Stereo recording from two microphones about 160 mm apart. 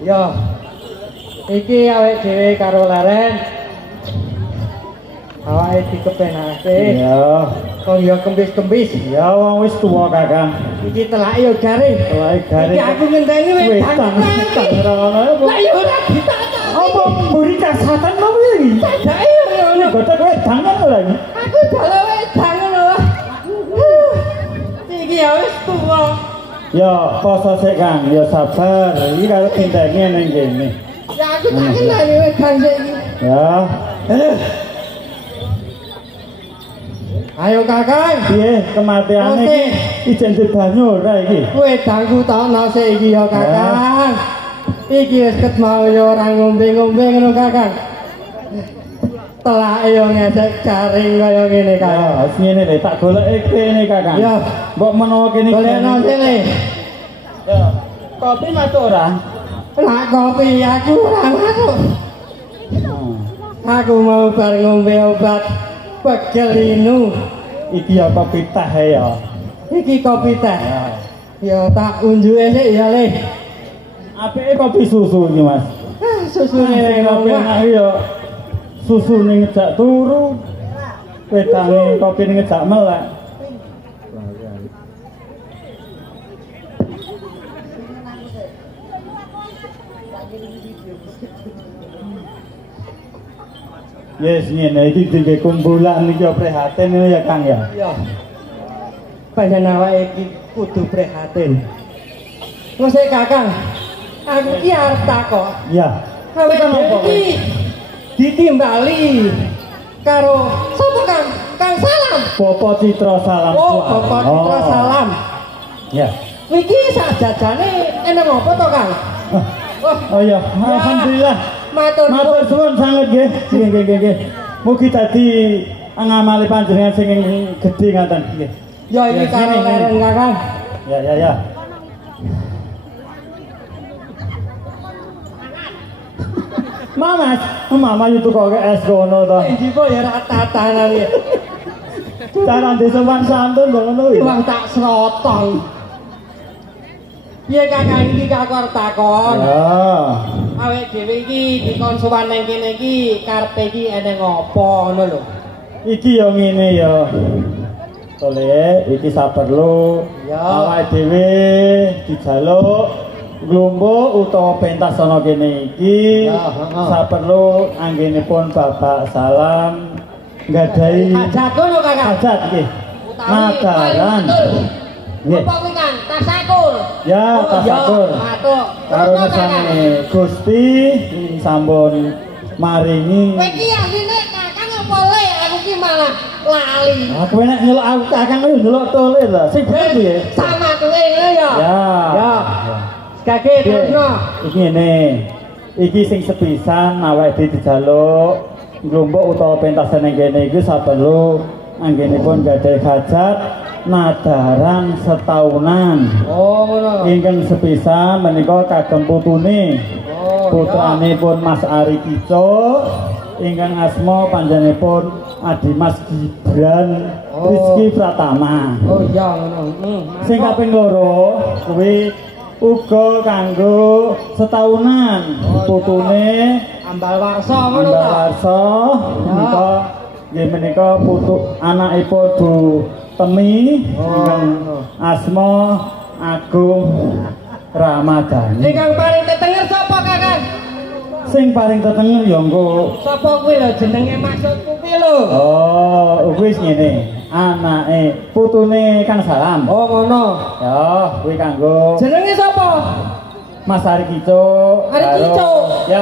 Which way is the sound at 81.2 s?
20° right (ahead or behind).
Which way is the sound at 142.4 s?
20° right (ahead or behind).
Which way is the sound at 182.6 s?
25° right (ahead or behind).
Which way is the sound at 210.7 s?
25° right (ahead or behind).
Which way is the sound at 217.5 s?
25° right (ahead or behind).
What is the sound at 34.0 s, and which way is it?
Speech, 20° right (ahead or behind).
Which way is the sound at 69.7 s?
20° right (ahead or behind).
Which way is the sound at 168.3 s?
20° right (ahead or behind).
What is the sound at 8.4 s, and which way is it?
A man's voice, 20° right (ahead or behind).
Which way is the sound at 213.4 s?
20° right (ahead or behind).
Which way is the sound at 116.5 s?
20° right (ahead or behind).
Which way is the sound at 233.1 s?
20° right (ahead or behind).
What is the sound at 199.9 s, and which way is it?
Speech, 20° right (ahead or behind).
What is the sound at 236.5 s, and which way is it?
Speech, 20° right (ahead or behind).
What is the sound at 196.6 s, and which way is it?
A man's voice, 15° right (ahead or behind).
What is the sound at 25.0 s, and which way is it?
A man's voice, 20° right (ahead or behind).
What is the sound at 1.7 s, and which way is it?
Speech, 20° right (ahead or behind).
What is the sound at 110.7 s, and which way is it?
A woman's voice, 20° right (ahead or behind).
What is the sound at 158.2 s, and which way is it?
Speech, 25° right (ahead or behind).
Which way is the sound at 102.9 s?
20° right (ahead or behind).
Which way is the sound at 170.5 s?
25° right (ahead or behind).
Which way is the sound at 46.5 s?
20° right (ahead or behind).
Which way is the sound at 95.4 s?
20° right (ahead or behind).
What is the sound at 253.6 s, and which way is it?
Speech, 20° right (ahead or behind).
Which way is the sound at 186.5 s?
25° right (ahead or behind).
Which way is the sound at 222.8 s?
25° right (ahead or behind).